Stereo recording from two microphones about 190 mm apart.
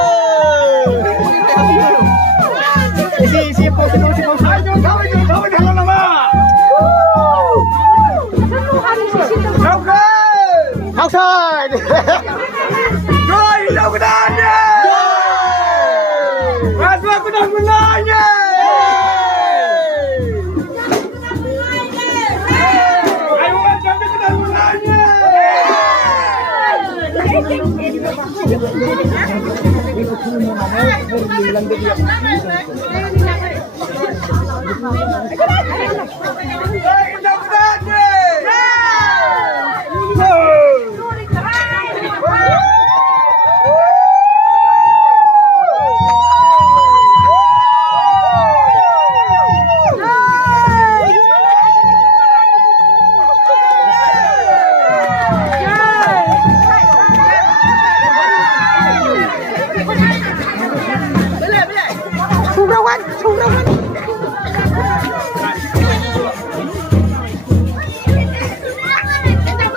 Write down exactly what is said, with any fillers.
Outside! Rồi, đâu cái đàn nhé! Bắt vào cái đàn của nó nhé! Anh muốn chấm cái đàn của nó nhé!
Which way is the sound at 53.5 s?
35° right (ahead or behind).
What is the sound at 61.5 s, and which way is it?
Music, 65° left (ahead or behind).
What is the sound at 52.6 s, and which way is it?
Music, 60° right (ahead or behind).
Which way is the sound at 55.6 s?
5° left (ahead or behind).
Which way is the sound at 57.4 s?
70° right (ahead or behind).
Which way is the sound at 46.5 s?
Centre (ahead or behind).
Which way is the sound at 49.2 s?
50° right (ahead or behind).